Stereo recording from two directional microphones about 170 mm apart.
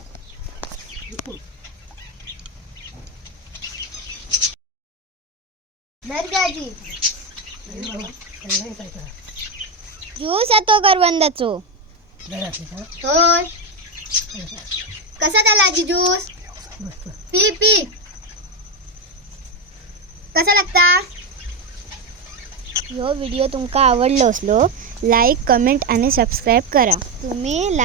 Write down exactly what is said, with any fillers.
Juice येतो करवंदाचो होय. कसा झाला आजी ज्यूस? पी पी कसा लागता? ह्यो व्हिडिओ तुमका आवडलो असलो लाईक कमेंट आणि सबस्क्राईब करा. तुम्ही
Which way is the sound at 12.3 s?
10° right (ahead or behind).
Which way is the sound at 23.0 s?
30° right (ahead or behind).